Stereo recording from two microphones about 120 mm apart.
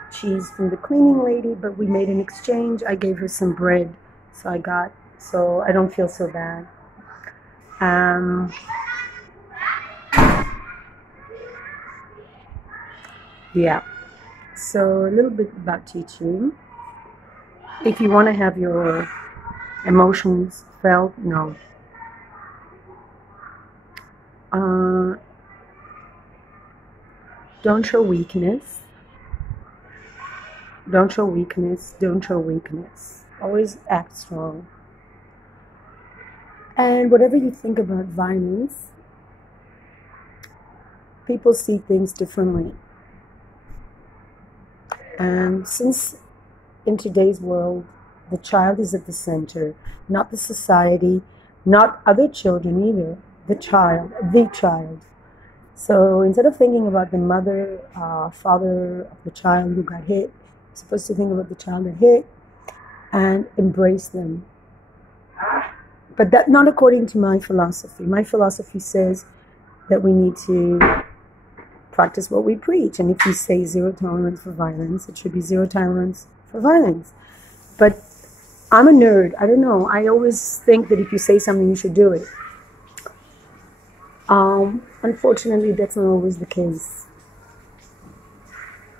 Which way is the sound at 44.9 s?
35° left (ahead or behind).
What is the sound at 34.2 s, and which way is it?
Speech, 10° left (ahead or behind).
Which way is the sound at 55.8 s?
35° left (ahead or behind).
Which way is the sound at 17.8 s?
5° left (ahead or behind).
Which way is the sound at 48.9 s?
30° left (ahead or behind).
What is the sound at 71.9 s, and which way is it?
A woman's voice, 25° left (ahead or behind).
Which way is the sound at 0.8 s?
15° left (ahead or behind).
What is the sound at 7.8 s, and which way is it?
Speech, 5° left (ahead or behind).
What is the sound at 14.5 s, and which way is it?
Speech, 30° right (ahead or behind).